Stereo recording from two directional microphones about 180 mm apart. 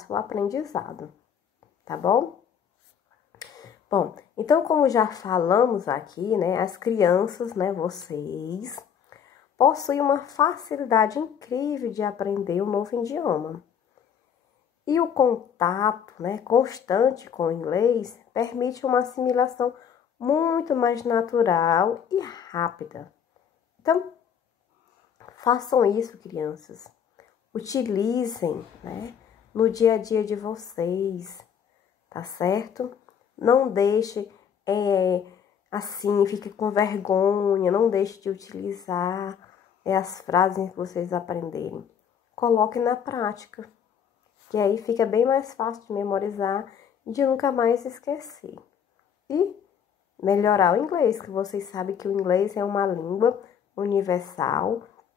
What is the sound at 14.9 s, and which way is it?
Speech, 20° left (ahead or behind).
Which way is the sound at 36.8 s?
20° left (ahead or behind).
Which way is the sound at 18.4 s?
20° left (ahead or behind).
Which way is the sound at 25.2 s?
20° left (ahead or behind).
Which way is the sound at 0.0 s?
20° left (ahead or behind).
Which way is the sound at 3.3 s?
20° left (ahead or behind).